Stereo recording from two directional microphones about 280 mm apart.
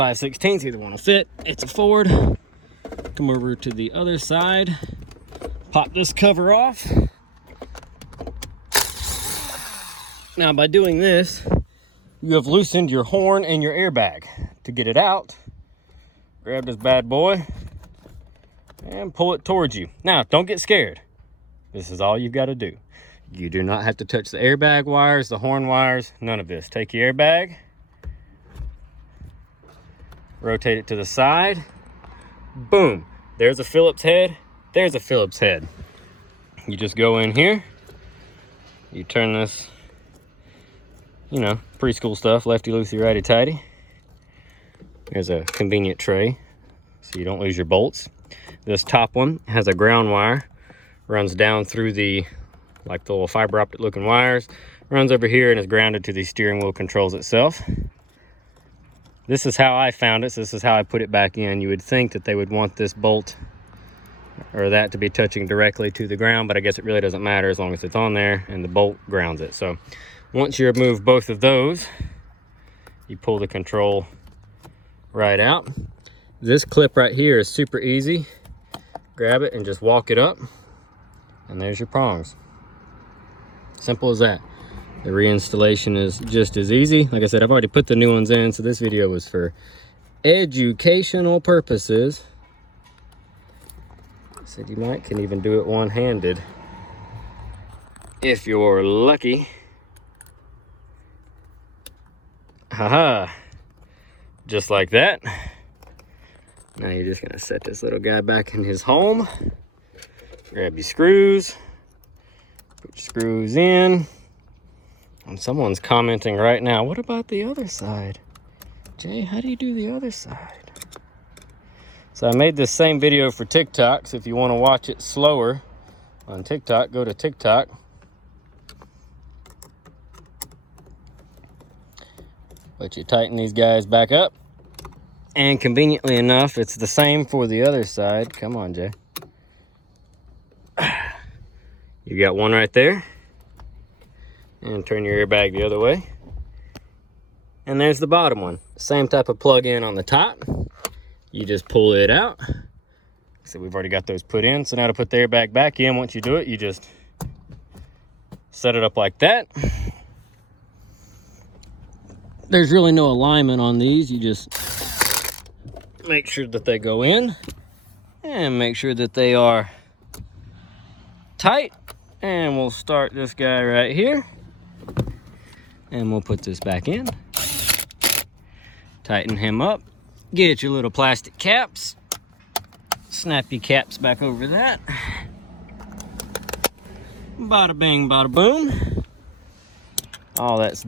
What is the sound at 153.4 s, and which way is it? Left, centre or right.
Speech, centre.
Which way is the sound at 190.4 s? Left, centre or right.
Centre.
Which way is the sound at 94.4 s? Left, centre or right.
Centre.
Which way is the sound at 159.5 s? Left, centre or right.
Right.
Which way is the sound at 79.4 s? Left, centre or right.
Centre.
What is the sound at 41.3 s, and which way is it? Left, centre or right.
Speech, centre.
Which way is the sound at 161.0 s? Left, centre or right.
Centre.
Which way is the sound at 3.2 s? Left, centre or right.
Right.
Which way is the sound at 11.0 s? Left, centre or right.
Right.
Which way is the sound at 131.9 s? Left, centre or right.
Centre.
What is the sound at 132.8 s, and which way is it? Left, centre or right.
Speech, centre.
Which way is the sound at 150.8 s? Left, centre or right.
Centre.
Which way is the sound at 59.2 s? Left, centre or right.
Centre.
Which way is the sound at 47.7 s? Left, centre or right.
Centre.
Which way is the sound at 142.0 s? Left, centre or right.
Centre.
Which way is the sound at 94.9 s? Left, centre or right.
Centre.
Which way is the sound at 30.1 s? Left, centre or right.
Centre.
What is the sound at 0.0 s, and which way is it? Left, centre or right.
Speech, centre.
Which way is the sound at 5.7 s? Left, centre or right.
Right.